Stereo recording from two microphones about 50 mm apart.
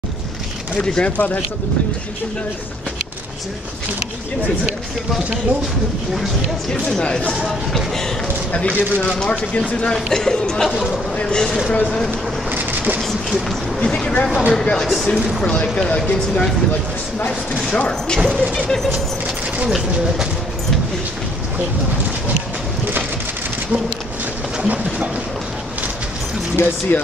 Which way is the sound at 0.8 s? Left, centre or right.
Centre.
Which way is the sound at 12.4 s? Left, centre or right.
Right.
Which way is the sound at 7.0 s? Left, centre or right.
Centre.